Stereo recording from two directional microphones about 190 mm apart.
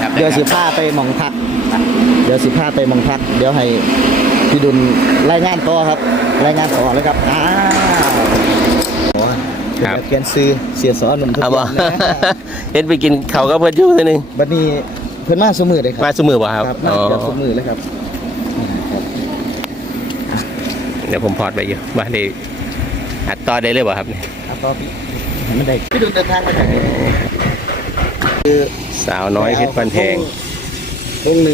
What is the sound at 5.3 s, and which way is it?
Speech, 25° right (ahead or behind).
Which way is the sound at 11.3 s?
5° right (ahead or behind).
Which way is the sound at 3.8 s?
45° right (ahead or behind).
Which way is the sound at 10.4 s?
55° left (ahead or behind).